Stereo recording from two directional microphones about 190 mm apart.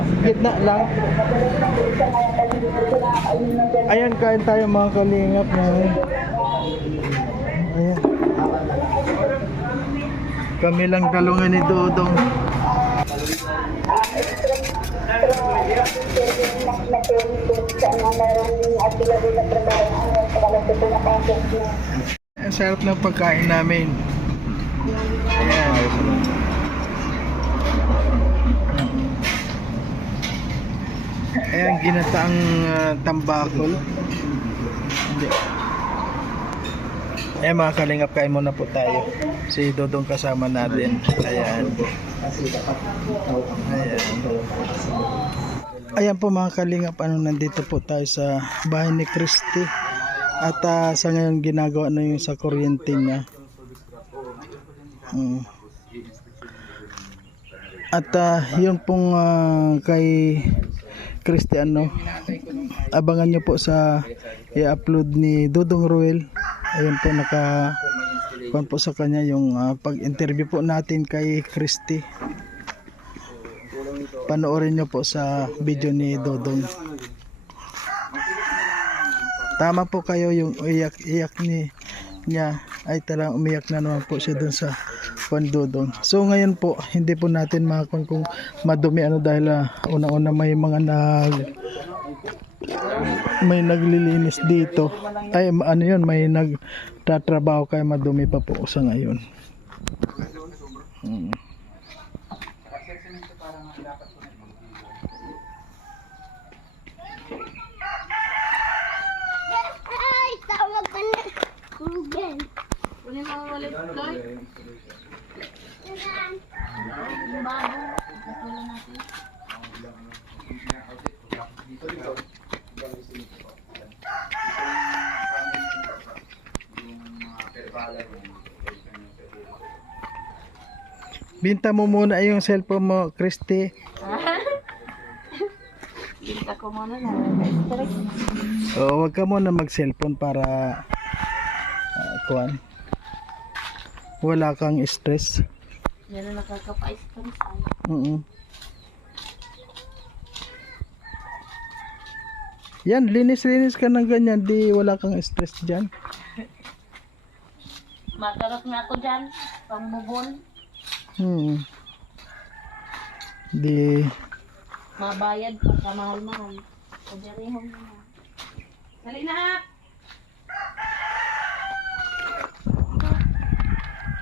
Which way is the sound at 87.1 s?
10° left (ahead or behind).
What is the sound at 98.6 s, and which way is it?
Speech, 45° left (ahead or behind).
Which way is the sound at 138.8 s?
15° left (ahead or behind).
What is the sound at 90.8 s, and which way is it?
Speech, 40° left (ahead or behind).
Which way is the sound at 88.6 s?
20° left (ahead or behind).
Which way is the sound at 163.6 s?
50° left (ahead or behind).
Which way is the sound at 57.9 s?
30° left (ahead or behind).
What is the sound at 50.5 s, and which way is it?
Speech, 5° left (ahead or behind).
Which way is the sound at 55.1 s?
20° left (ahead or behind).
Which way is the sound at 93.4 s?
40° left (ahead or behind).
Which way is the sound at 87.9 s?
Centre (ahead or behind).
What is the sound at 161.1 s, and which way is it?
Speech, 20° left (ahead or behind).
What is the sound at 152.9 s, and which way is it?
Speech, 25° left (ahead or behind).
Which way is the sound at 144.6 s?
25° left (ahead or behind).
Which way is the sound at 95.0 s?
20° left (ahead or behind).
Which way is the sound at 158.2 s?
5° left (ahead or behind).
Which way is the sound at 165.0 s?
30° right (ahead or behind).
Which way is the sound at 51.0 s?
25° left (ahead or behind).